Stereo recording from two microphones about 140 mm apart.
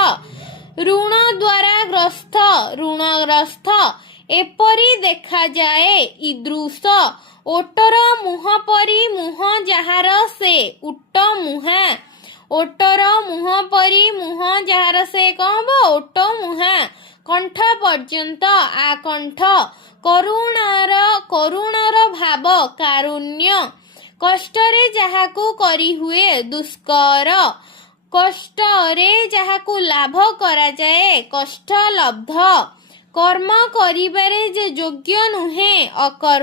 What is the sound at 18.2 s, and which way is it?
A woman's voice, 35° left (ahead or behind).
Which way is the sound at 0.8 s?
30° left (ahead or behind).